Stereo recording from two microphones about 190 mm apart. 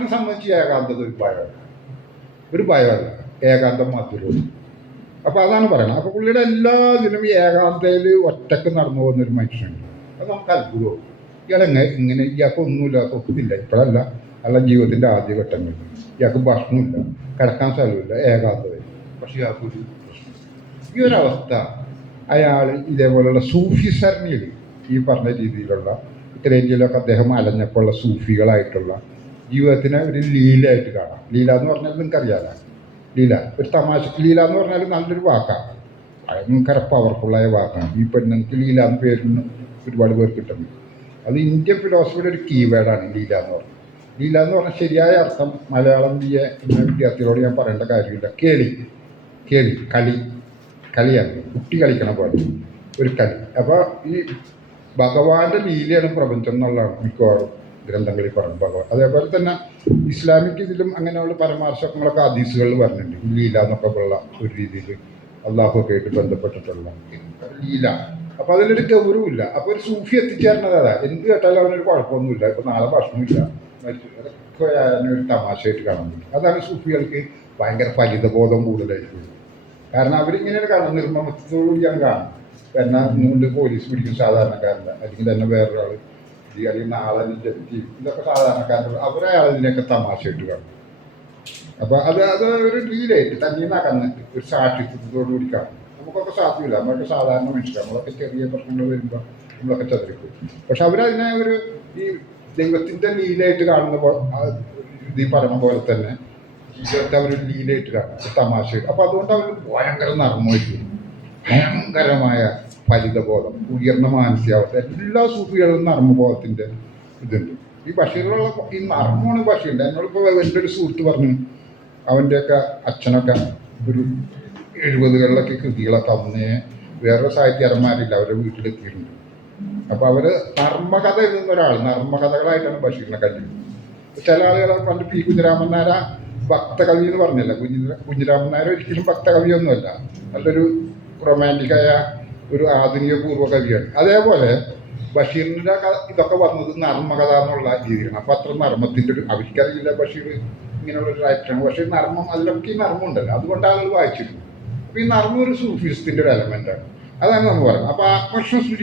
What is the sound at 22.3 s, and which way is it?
Speech, 50° right (ahead or behind).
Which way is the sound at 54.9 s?
55° right (ahead or behind).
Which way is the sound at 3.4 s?
50° right (ahead or behind).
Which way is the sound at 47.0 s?
50° right (ahead or behind).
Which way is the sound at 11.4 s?
55° right (ahead or behind).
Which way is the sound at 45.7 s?
65° right (ahead or behind).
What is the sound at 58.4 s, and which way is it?
A man's voice, 50° right (ahead or behind).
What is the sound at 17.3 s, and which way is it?
A man's voice, 55° right (ahead or behind).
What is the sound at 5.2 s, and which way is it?
A man's voice, 55° right (ahead or behind).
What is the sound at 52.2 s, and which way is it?
Speech, 50° right (ahead or behind).